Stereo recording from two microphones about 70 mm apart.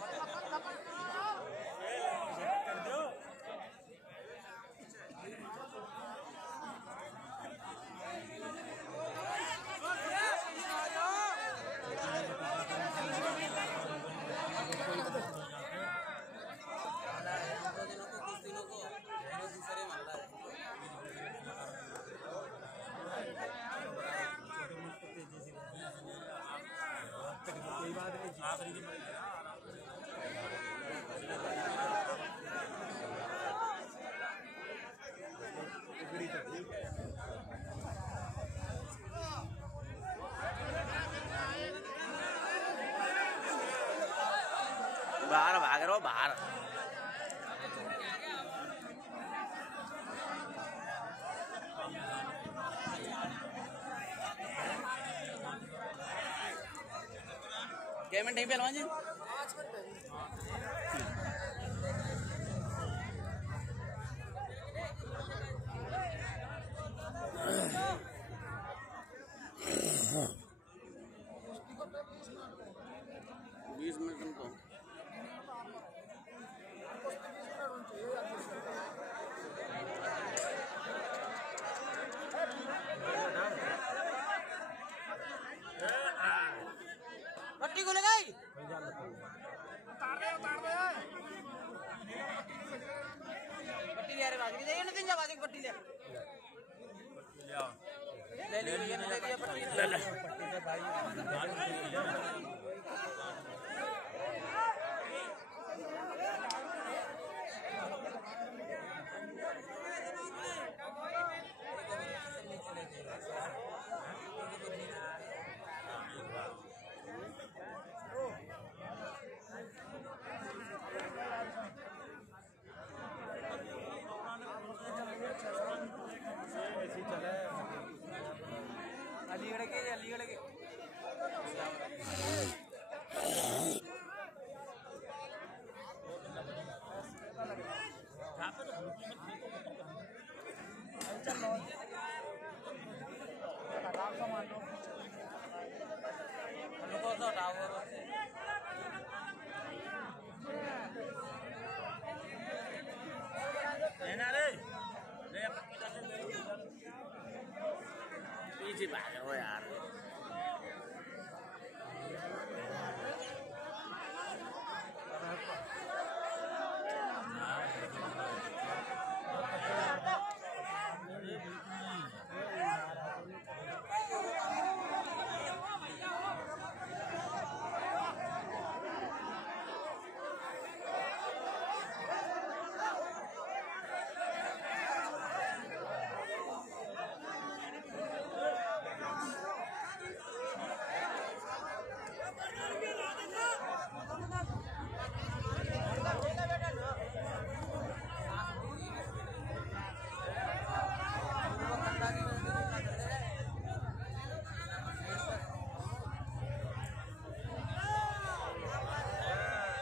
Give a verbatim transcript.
कोई बात नहीं आखिरी की बाहर भाग रहा हो बाहर क्या मिनट पहलवान जी बीस मिनट तो पट्टी को लगाई उतार दे उतार दे पट्टी ले रे बाजरी दे नहीं जा बाजरी पट्टी ले ले ले ले ले ले पट्टी ले ले पट्टी दे भाई ऐसी चले अलीगढ़ के अलीगढ़ के आराम से मान लो लोगों को टावर लेना रे ले पीछे भाग रहे हो यार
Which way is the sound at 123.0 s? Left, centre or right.
Centre.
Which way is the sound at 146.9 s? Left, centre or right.
Centre.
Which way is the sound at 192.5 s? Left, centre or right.
Centre.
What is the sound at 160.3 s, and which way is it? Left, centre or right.
Chatter, centre.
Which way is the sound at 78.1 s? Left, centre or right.
Right.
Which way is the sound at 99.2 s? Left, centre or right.
Centre.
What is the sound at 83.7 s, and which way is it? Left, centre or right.
Chatter, right.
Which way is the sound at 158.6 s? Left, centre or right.
Centre.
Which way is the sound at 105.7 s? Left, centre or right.
Centre.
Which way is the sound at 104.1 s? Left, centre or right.
Right.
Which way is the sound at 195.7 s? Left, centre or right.
Right.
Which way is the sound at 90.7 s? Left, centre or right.
Centre.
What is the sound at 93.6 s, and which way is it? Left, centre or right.
Chatter, right.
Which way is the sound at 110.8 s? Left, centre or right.
Centre.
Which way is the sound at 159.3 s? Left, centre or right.
Centre.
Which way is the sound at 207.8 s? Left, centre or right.
Centre.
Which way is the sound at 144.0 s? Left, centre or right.
Centre.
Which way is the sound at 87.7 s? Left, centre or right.
Right.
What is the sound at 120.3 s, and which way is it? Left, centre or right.
Chatter, centre.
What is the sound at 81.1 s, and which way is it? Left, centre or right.
Chatter, centre.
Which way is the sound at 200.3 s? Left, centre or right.
Right.